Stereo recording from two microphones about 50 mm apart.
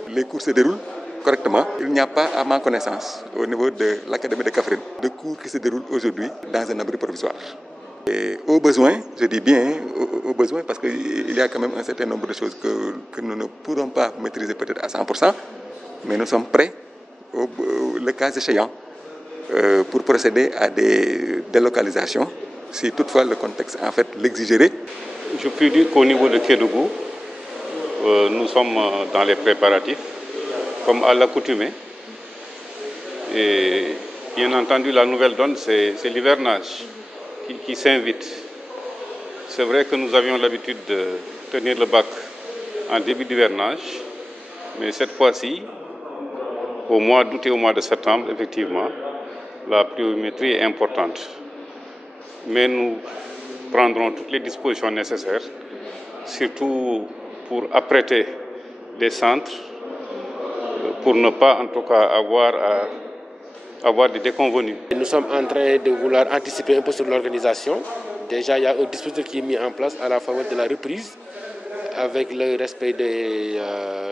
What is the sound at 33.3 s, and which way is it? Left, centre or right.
A man's voice, centre.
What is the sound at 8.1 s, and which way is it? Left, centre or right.
A man's voice, centre.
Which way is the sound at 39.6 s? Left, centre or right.
Centre.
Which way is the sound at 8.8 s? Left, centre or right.
Centre.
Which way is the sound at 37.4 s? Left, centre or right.
Centre.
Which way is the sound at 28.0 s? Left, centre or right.
Centre.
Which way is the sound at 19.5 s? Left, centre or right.
Centre.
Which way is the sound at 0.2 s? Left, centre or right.
Centre.